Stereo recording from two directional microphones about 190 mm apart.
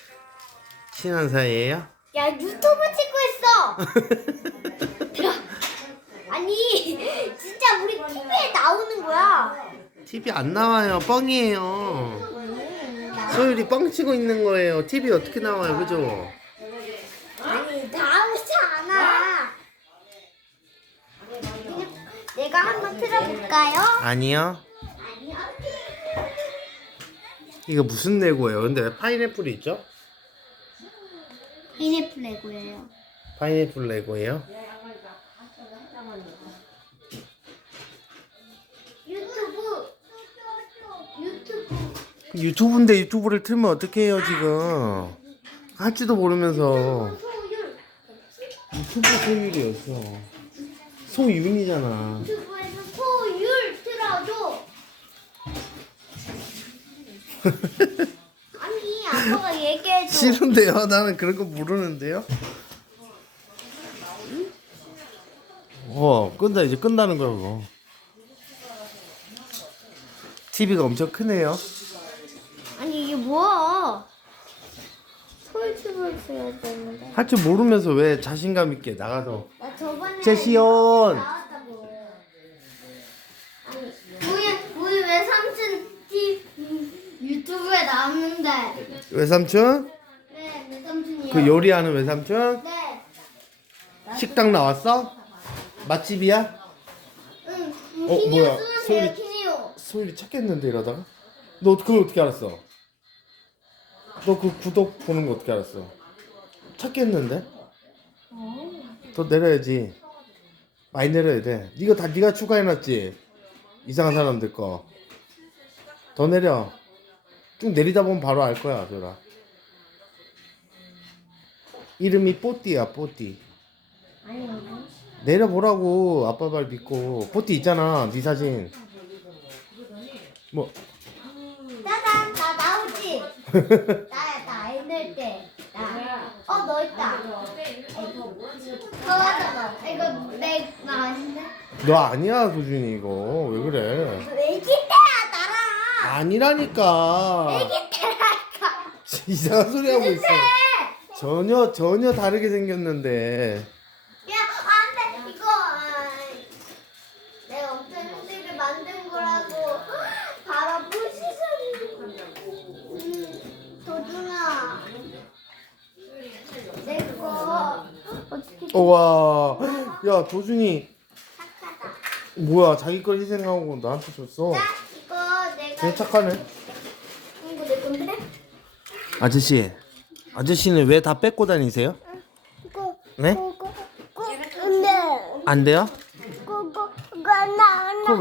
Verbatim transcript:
친한 사이예요? 야, 유튜브 찍고 있어. 아니, 진짜 우리 티비에 나오는 거야. 티비 안 나와요. 뻥이에요. 소율이 뻥 치고 있는 거예요. 티비 어떻게 나와요, 그죠? 아니, 나오지 않아. 내가 한번 틀어볼까요? 아니요. 아니요. 이거 무슨 레고예요? 근데 왜 파인애플이 있죠? 파인애플 레고예요. 파인애플 레고예요? 유튜브. 유튜브. 유튜브인데 유튜브를 틀면 어떻게 해요 지금? 할지도 모르면서. 유튜브 소율이었어. 소윤이잖아. 유튜브에서 소율 틀어줘. 아니, 아빠가 얘기해줘. 싫은데요? 나는 그런 거 모르는데요? 응? 어, 끈다. 이제 끝나는 거야, 그거. 티비가 엄청 크네요. 아니, 이게 뭐야? 소율 써야 되는데. 할 줄 모르면서 왜 자신감 있게 나가서. 나 저번에. 제시온. 나왔다고. 아니, 우리, 우리 외삼촌 티 유튜브에 나왔는데. 외삼촌? 네, 외삼촌이요. 그 요리하는 외삼촌? 네. 식당 나왔어? 맛집이야? 응. 어, 뭐야? 소율이, 소율이 찾겠는데 이러다가? 너 그걸 어떻게 알았어? 너 그 구독 보는 거 어떻게 알았어? 찾겠는데? 어. 더 내려야지. 많이 내려야 돼. 이거 다 네가 추가해놨지? 이상한 사람들 거. 더 내려. 쭉 내리다 보면 바로 알 거야, 저라. 이름이 뽀띠야, 뽀띠. 아니, 아니. 내려보라고. 아빠 말 믿고. 뽀띠 있잖아, 네 사진. 뭐? 짜잔, 나 나오지? 나, 나 안 낼 때. 나. 어, 너 있다. 더 하자, 너. 이거 내, 나 아닌데? 너 아니야, 소준이, 이거. 왜 그래? 애기 때야, 나랑. 아니라니까. 애기 때라니까. 이상한 소리 하고 있어. 전혀, 전혀 다르게 생겼는데. 야, 안 돼. 이거, 아, 내가 엄청 힘들게 만든 거라고. 바로 부시소리. 음, 도준아. 내 거. 어떻게. 우와. 야, 도준이. 착하다. 뭐야, 자기 걸 희생하고 나한테 줬어. 자, 이거 내가. 되게 착하네. 이거 내 건데? 아저씨. 아저씨는 왜 다 뺏고 다니세요? 이거. 네? 이거, 이거, 안 돼. 안 돼요?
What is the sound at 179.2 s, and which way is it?
Speech, 20° left (ahead or behind).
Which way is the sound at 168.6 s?
25° left (ahead or behind).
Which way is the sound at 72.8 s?
5° right (ahead or behind).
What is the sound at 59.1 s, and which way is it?
Children playing, 15° left (ahead or behind).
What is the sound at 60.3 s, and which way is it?
Speech, 30° left (ahead or behind).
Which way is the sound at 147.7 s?
5° left (ahead or behind).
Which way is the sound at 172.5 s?
15° left (ahead or behind).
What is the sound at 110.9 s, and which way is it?
Speech, 20° left (ahead or behind).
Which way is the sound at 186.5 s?
10° left (ahead or behind).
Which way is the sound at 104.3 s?
30° left (ahead or behind).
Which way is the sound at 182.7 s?
15° left (ahead or behind).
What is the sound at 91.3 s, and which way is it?
Speech, 10° left (ahead or behind).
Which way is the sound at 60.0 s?
15° left (ahead or behind).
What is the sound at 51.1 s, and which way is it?
Speech, 45° left (ahead or behind).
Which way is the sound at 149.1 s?
20° left (ahead or behind).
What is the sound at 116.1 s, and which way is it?
Speech, 20° left (ahead or behind).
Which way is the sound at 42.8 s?
15° left (ahead or behind).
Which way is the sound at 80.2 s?
15° right (ahead or behind).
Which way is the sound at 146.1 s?
30° left (ahead or behind).